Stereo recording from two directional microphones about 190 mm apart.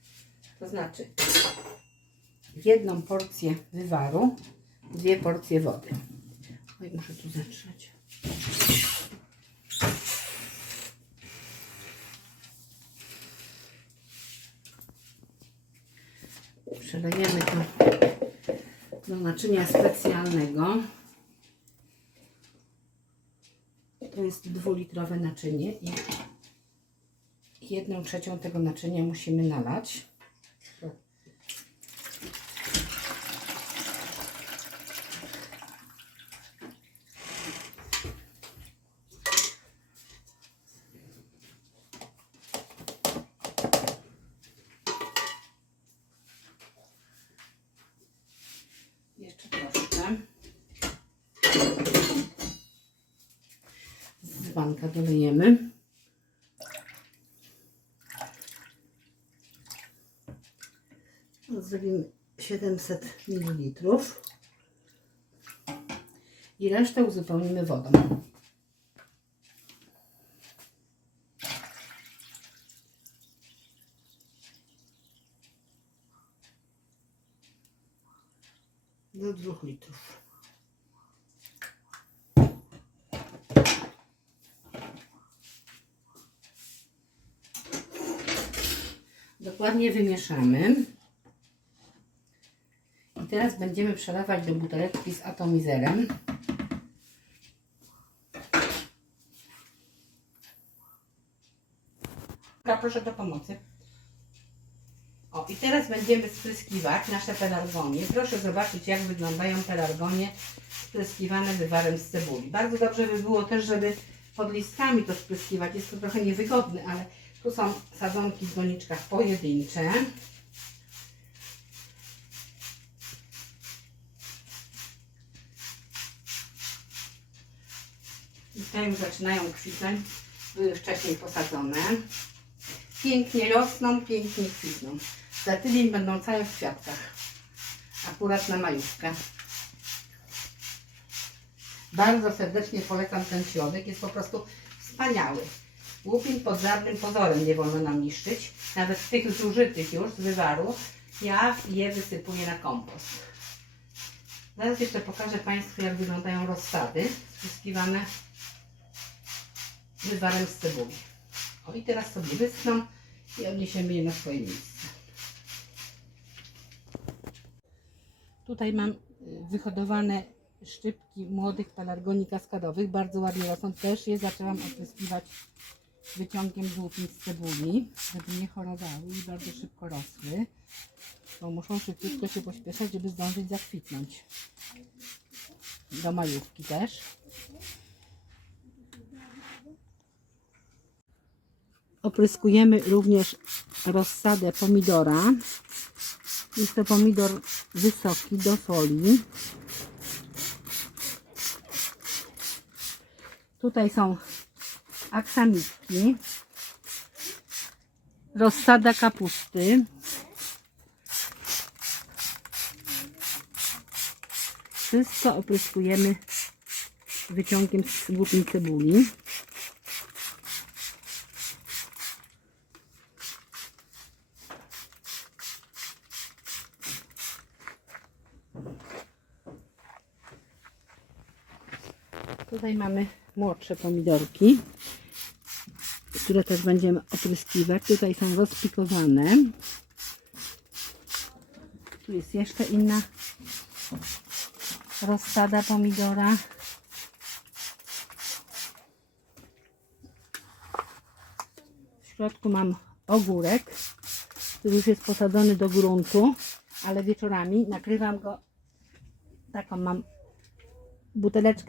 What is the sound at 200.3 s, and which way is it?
Wood, 10° left (ahead or behind).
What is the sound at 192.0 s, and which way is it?
Speech, 25° left (ahead or behind).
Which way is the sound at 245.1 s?
40° left (ahead or behind).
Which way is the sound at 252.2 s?
35° left (ahead or behind).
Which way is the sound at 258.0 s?
20° left (ahead or behind).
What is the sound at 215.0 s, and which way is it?
Speech, 65° left (ahead or behind).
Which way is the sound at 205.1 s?
10° left (ahead or behind).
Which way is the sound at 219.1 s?
Centre (ahead or behind).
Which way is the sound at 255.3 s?
10° left (ahead or behind).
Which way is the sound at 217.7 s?
40° left (ahead or behind).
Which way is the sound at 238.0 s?
40° left (ahead or behind).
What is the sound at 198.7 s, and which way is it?
Speech, 5° left (ahead or behind).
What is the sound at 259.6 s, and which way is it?
Speech, 25° left (ahead or behind).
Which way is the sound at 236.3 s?
20° left (ahead or behind).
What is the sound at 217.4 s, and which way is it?
Speech, 55° left (ahead or behind).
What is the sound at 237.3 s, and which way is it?
Speech, 40° left (ahead or behind).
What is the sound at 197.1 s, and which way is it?
Speech, 10° left (ahead or behind).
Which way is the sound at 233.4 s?
30° left (ahead or behind).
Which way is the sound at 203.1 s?
20° left (ahead or behind).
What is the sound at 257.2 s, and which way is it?
Speech, 35° left (ahead or behind).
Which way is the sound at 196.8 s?
Centre (ahead or behind).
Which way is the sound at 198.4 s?
15° left (ahead or behind).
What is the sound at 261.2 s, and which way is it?
Speech, 35° left (ahead or behind).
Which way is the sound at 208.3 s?
Centre (ahead or behind).